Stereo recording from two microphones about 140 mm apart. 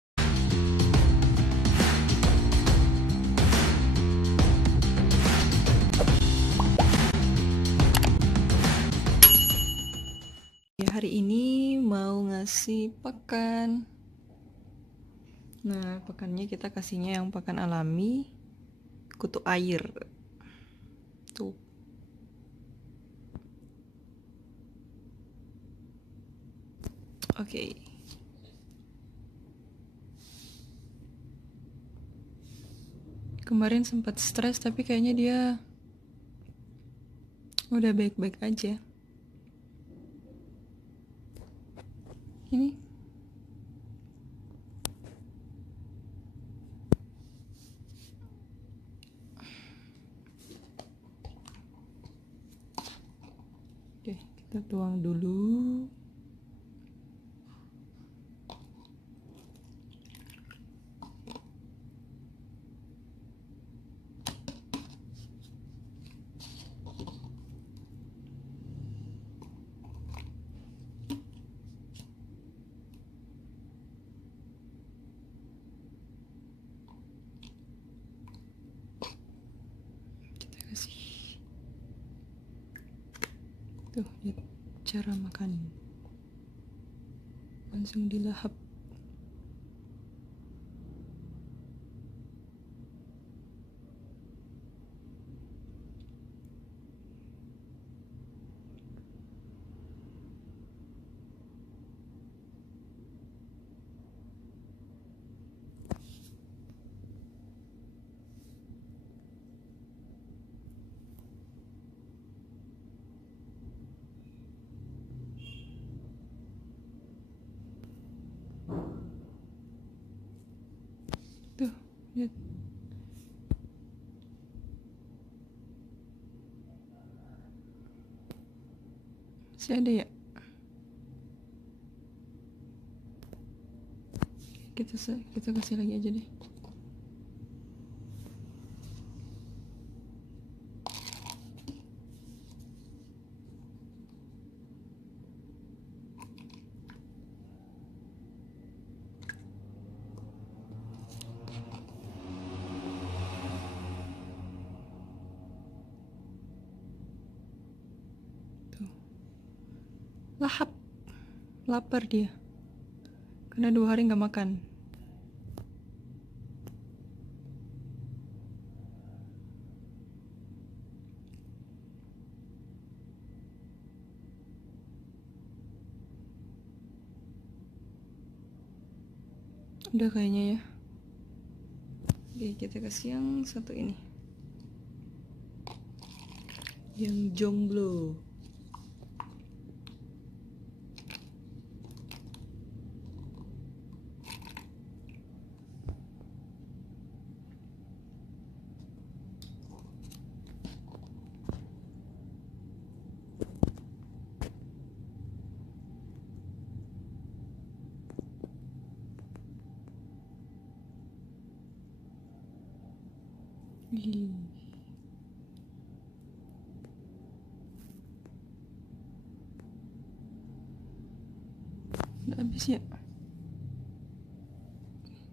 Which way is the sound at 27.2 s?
5° right (ahead or behind).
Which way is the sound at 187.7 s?
10° left (ahead or behind).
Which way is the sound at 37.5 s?
Centre (ahead or behind).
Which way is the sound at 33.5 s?
Centre (ahead or behind).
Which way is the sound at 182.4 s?
15° left (ahead or behind).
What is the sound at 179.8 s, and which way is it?
Speech, 5° left (ahead or behind).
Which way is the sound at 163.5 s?
Centre (ahead or behind).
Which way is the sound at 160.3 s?
Centre (ahead or behind).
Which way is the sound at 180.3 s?
5° left (ahead or behind).